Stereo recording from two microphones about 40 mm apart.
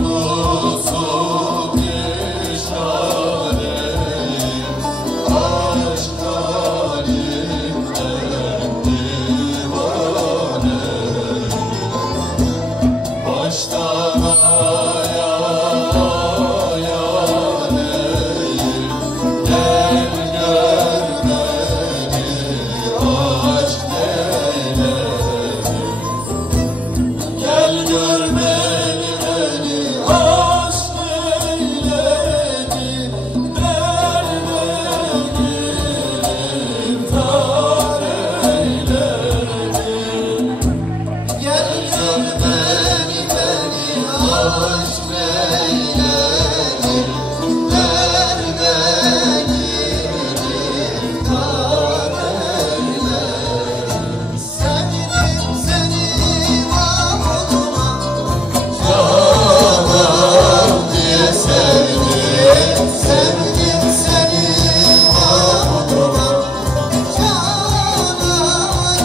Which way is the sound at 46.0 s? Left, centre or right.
Right.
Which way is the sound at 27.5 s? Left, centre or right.
Right.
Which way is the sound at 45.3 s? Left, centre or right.
Right.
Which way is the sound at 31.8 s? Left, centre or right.
Right.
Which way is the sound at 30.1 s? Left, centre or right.
Right.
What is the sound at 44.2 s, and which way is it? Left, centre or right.
A capella, right.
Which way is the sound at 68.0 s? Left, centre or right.
Centre.